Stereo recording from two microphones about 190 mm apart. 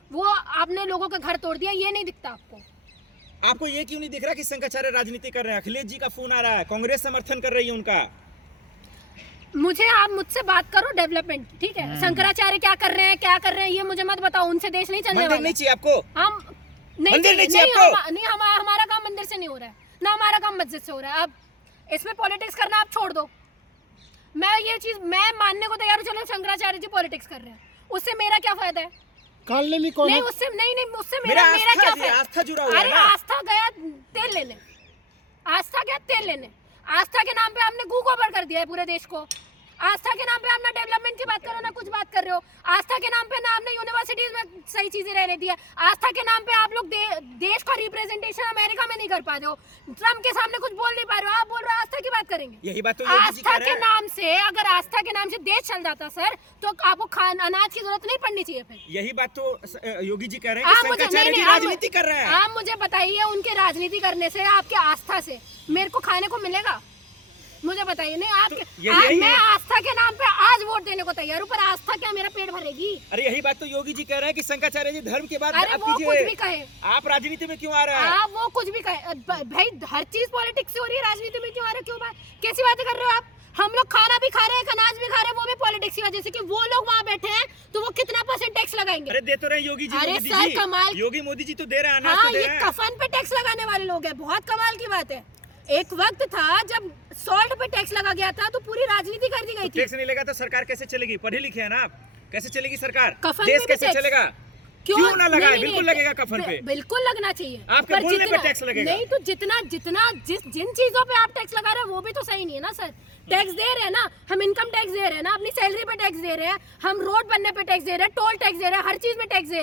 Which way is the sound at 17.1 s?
65° right (ahead or behind).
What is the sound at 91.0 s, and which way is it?
Speech, 55° right (ahead or behind).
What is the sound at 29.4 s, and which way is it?
A man's voice, 30° right (ahead or behind).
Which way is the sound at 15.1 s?
65° right (ahead or behind).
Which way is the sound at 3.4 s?
60° right (ahead or behind).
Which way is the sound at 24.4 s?
15° right (ahead or behind).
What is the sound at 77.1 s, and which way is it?
Speech, 65° right (ahead or behind).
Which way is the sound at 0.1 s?
15° right (ahead or behind).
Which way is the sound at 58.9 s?
60° right (ahead or behind).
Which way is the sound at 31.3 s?
55° right (ahead or behind).